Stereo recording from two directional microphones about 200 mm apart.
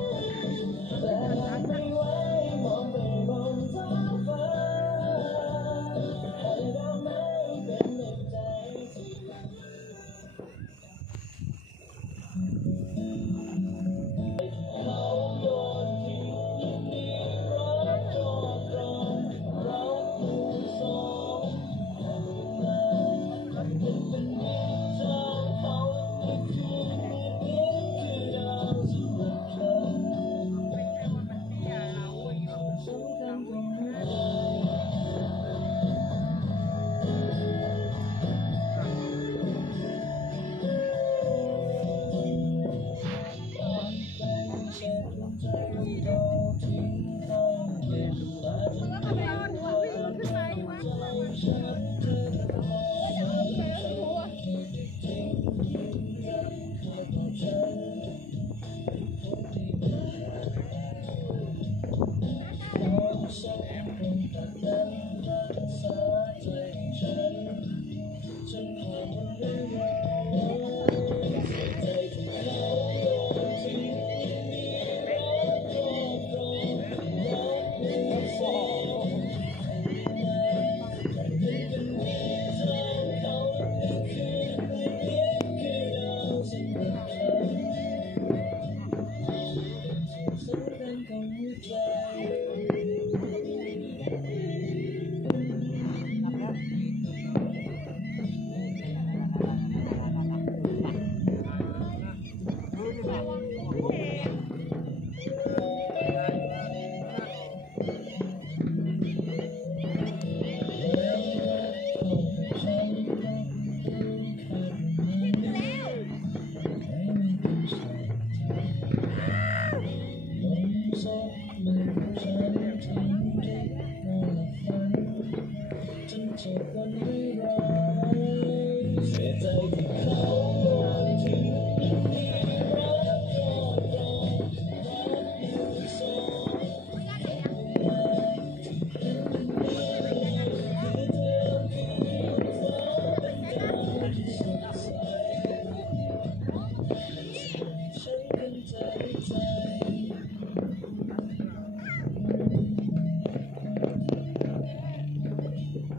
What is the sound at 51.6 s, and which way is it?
Music, 45° left (ahead or behind).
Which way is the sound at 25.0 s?
25° left (ahead or behind).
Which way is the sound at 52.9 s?
35° left (ahead or behind).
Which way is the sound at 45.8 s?
20° left (ahead or behind).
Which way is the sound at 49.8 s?
25° left (ahead or behind).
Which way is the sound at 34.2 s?
20° left (ahead or behind).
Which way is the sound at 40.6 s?
25° left (ahead or behind).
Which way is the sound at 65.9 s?
50° left (ahead or behind).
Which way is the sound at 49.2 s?
15° left (ahead or behind).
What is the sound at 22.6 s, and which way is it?
Music, 25° left (ahead or behind).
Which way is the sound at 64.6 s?
45° left (ahead or behind).